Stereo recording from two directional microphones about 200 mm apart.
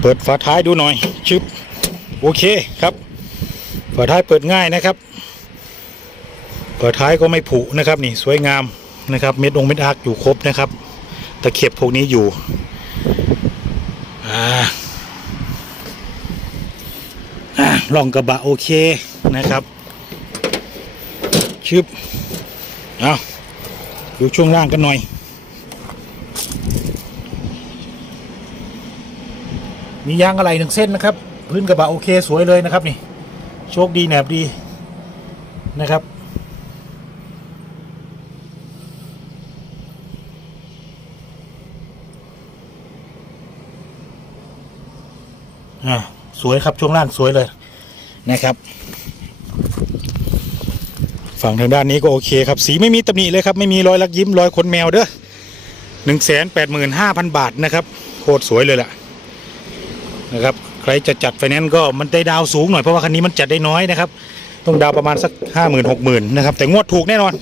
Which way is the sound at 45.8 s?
10° left (ahead or behind).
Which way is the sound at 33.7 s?
5° left (ahead or behind).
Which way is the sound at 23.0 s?
Centre (ahead or behind).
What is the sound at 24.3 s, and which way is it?
Speech, 35° left (ahead or behind).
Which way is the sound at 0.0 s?
5° left (ahead or behind).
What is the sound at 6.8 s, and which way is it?
Speech, centre (ahead or behind).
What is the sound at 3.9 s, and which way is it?
A man's voice, 10° right (ahead or behind).